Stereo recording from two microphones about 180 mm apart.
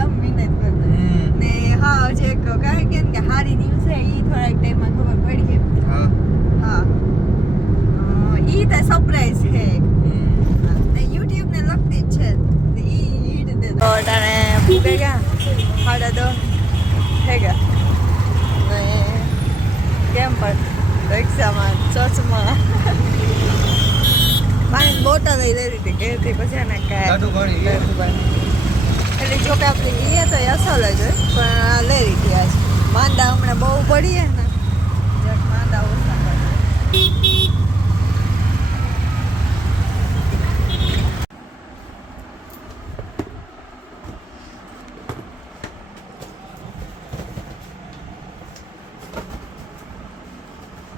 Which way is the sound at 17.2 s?
10° right (ahead or behind).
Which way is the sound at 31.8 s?
40° right (ahead or behind).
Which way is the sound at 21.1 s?
15° right (ahead or behind).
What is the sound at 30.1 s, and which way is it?
Speech, 20° right (ahead or behind).